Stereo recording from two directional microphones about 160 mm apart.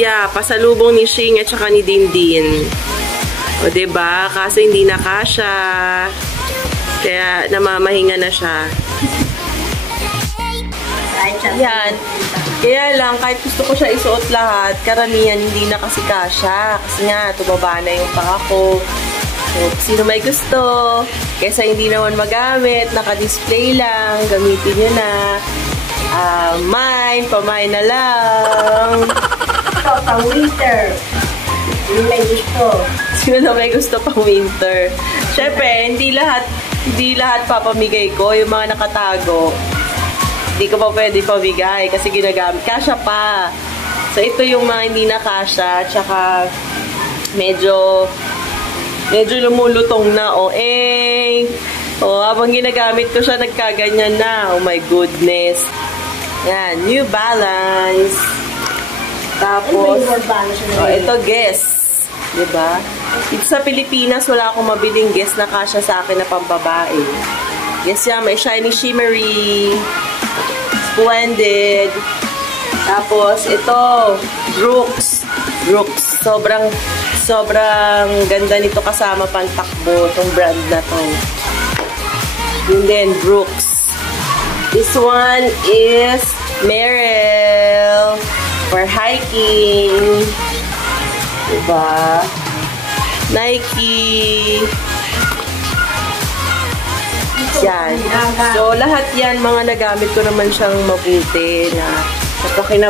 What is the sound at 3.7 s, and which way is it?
Speech, 10° right (ahead or behind).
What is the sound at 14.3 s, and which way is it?
Music, 15° left (ahead or behind).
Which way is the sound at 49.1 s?
5° left (ahead or behind).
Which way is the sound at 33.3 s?
15° left (ahead or behind).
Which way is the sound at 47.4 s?
10° left (ahead or behind).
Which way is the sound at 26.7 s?
15° left (ahead or behind).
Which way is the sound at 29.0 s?
Centre (ahead or behind).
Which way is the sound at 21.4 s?
15° left (ahead or behind).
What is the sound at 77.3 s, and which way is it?
Speech, 10° left (ahead or behind).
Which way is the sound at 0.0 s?
10° right (ahead or behind).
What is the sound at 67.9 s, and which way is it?
Speech, 20° left (ahead or behind).